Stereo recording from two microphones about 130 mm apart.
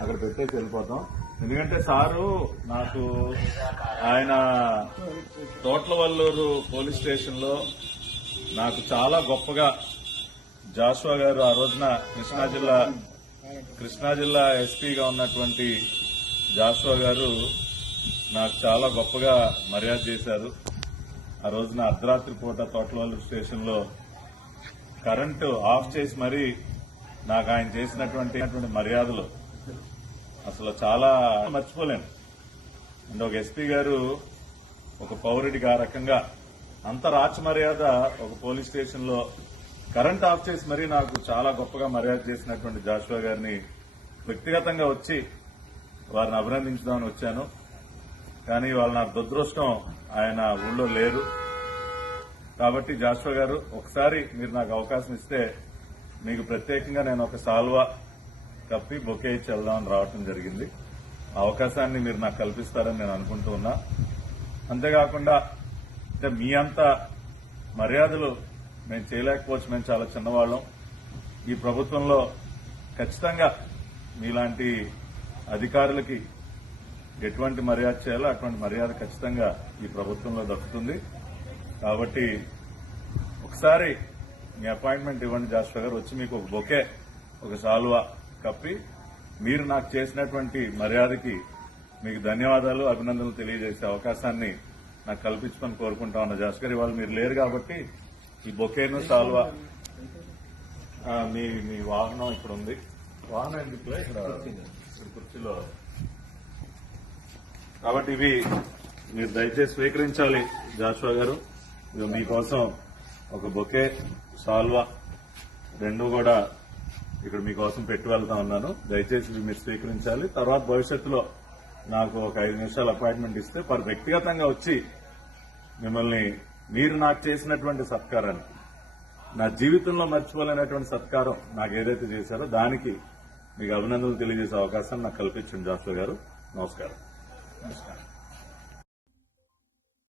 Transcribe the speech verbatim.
అక్కడ పెట్టేసి వెళ్ళిపోతాం. ఎందుకంటే సారు నాకు ఆయన తోట్లవల్లూరు పోలీస్ స్టేషన్ లో నాకు చాలా గొప్పగా జాషువా గారు ఆ రోజున కృష్ణా జిల్లా కృష్ణా జిల్లా ఎస్పీగా ఉన్నటువంటి జాషువా గారు నాకు చాలా గొప్పగా మర్యాద చేశారు. ఆ రోజున అర్ధరాత్రి పూట తోట్లవల్లూరు స్టేషన్ లో కరెంటు ఆఫ్ చేసి మరీ నాకు ఆయన చేసినటువంటి మర్యాదలు అసలు చాలా మర్చిపోలేను. అంటే ఒక ఎస్పీ గారు ఒక పౌరుడికి ఆ రకంగా అంత రాచ మర్యాద ఒక పోలీస్ స్టేషన్ లో కరెంట్ ఆఫ్ చేసి మరీ నాకు చాలా గొప్పగా మర్యాద చేసినటువంటి జాషువా గారిని వ్యక్తిగతంగా వచ్చి వారిని అభినందించుదామని వచ్చాను. కానీ వాళ్ళ నా దురదృష్టం ఆయన ఊళ్ళో లేరు. కాబట్టి జాషువా గారు ఒకసారి మీరు నాకు అవకాశం ఇస్తే మీకు ప్రత్యేకంగా నేను ఒక సాల్వా కప్పి బొకే ఇచ్చి వెళ్దామని రావటం జరిగింది. ఆ అవకాశాన్ని మీరు నాకు కల్పిస్తారని నేను అనుకుంటూ ఉన్నా. అంతేకాకుండా అంటే మీ అంత మర్యాదలు మేము చేయలేకపోవచ్చు, మేము చాలా చిన్నవాళ్ళం. ఈ ప్రభుత్వంలో ఖచ్చితంగా మీలాంటి అధికారులకి ఎటువంటి మర్యాద చేయాలో అటువంటి మర్యాద ఖచ్చితంగా ఈ ప్రభుత్వంలో దక్కుతుంది. కాబట్టి ఒకసారి మీ అపాయింట్మెంట్ ఇవ్వండి జాషువా గారు, వచ్చి మీకు ఒక బొకే ఒక సాల్వా కప్పి మీరు నాకు చేసినటువంటి మర్యాదకి మీకు ధన్యవాదాలు అభినందనలు తెలియజేసే అవకాశాన్ని నాకు కల్పించమని కోరుకుంటా ఉన్నా. జాషువా గారు ఇవాళ మీరు లేరు కాబట్టి ఈ బొకేను సాల్వా మీ మీ వాహనం ఇక్కడ ఉంది. వాహనం ఎందుకు ఇక్కడ కుర్చీలో, కాబట్టి ఇవి మీరు దయచేసి స్వీకరించాలి జాషువా గారు. మీకోసం ఒక బొకే సాల్వా రెండు కూడా ఇక్కడ మీకోసం పెట్టి వెళ్తా ఉన్నాను. దయచేసి మీరు స్వీకరించాలి. తర్వాత భవిష్యత్తులో నాకు ఒక ఐదు నిమిషాలు అపాయింట్మెంట్ ఇస్తే పర్ వ్యక్తిగతంగా వచ్చి మిమ్మల్ని మీరు నాకు చేసినటువంటి సత్కారాన్ని, నా జీవితంలో మర్చిపోలేనటువంటి సత్కారం నాకు ఏదైతే చేశారో దానికి మీకు అభినందనలు తెలియజేసే అవకాశాన్ని నాకు కల్పించండి జాషువా గారు. నమస్కారం. నమస్కారం.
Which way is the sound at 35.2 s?
5° left (ahead or behind).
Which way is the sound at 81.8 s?
10° left (ahead or behind).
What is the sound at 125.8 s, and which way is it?
A man's voice, 20° left (ahead or behind).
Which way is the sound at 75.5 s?
10° left (ahead or behind).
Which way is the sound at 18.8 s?
Centre (ahead or behind).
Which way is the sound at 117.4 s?
20° left (ahead or behind).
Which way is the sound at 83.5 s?
15° left (ahead or behind).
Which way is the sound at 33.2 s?
5° left (ahead or behind).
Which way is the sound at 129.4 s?
20° left (ahead or behind).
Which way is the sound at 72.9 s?
10° left (ahead or behind).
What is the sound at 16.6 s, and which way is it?
A man's voice, centre (ahead or behind).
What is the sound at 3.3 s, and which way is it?
A man's voice, centre (ahead or behind).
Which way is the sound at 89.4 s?
20° left (ahead or behind).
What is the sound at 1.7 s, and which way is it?
A man's voice, 15° left (ahead or behind).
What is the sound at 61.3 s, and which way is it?
A man's voice, 15° left (ahead or behind).